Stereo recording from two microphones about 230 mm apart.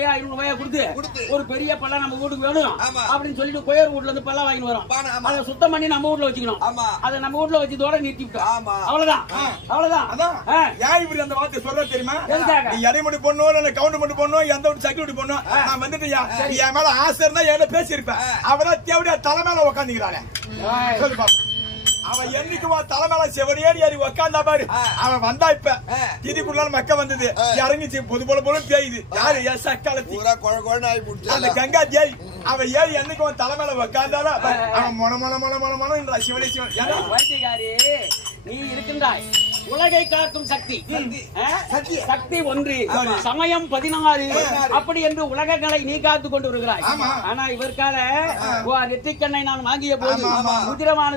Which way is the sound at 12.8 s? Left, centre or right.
Centre.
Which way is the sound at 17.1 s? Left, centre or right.
Centre.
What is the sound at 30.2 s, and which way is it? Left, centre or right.
A man's voice, left.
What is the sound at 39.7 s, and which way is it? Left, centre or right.
Speech, centre.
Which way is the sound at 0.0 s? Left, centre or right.
Centre.